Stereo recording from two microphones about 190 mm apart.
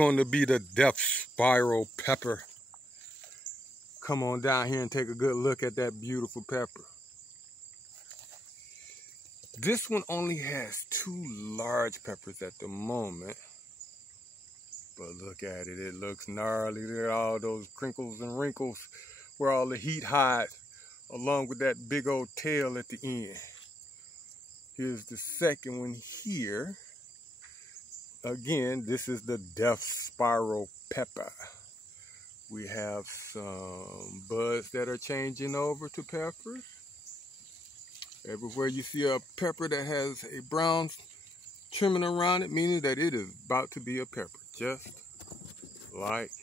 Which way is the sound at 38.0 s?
15° left (ahead or behind).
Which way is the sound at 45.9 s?
10° left (ahead or behind).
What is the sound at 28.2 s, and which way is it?
Speech, 15° left (ahead or behind).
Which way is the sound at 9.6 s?
10° left (ahead or behind).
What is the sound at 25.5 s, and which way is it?
Speech, 15° left (ahead or behind).